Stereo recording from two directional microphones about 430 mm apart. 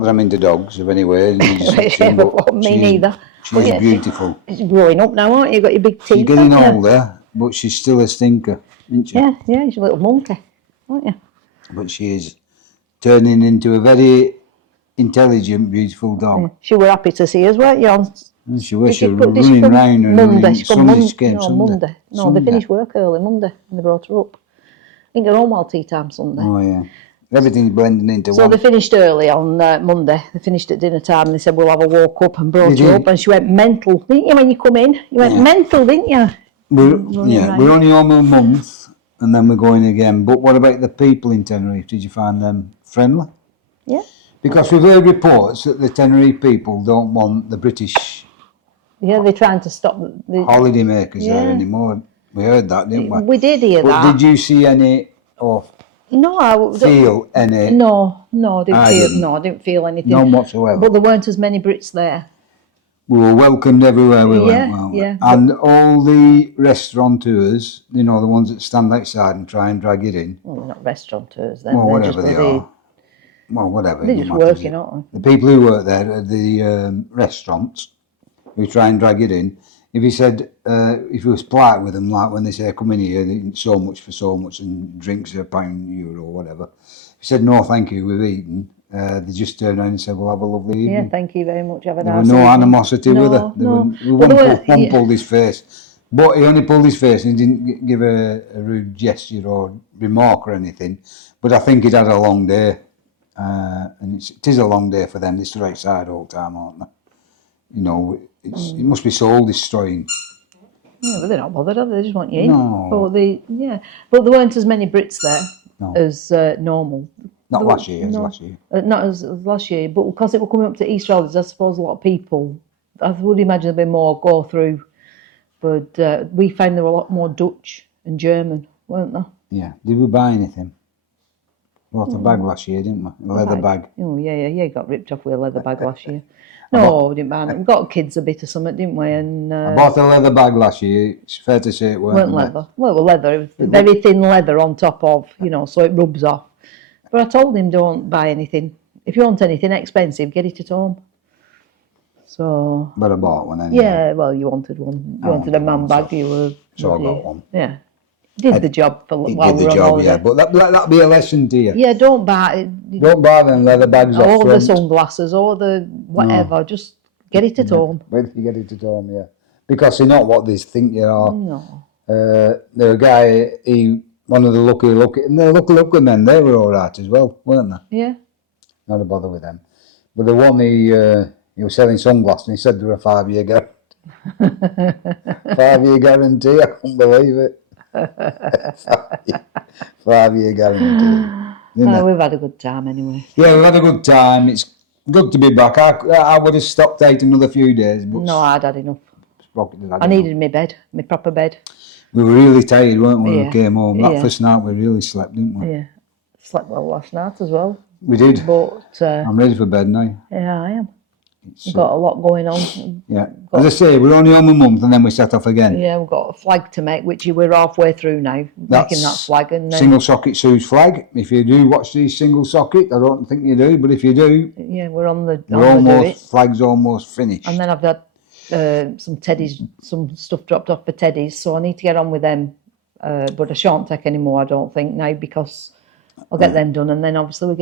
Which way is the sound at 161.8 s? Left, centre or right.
Centre.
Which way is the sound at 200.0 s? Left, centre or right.
Centre.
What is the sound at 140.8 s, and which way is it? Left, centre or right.
Speech, left.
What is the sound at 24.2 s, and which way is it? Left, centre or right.
Speech, right.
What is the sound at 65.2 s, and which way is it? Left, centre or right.
Speech, left.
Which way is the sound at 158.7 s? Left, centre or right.
Right.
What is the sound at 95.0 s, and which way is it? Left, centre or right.
Speech, left.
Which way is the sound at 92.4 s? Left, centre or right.
Left.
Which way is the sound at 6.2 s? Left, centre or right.
Left.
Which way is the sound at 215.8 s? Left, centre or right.
Centre.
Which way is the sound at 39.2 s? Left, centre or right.
Left.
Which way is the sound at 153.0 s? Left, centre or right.
Left.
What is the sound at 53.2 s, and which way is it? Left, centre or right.
Speech, centre.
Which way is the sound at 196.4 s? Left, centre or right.
Left.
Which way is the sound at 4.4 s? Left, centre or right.
Right.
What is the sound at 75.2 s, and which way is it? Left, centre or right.
Speech, left.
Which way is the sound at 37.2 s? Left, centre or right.
Left.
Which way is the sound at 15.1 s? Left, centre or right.
Left.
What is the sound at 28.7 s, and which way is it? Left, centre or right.
Speech, right.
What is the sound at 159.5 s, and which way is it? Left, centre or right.
Speech, left.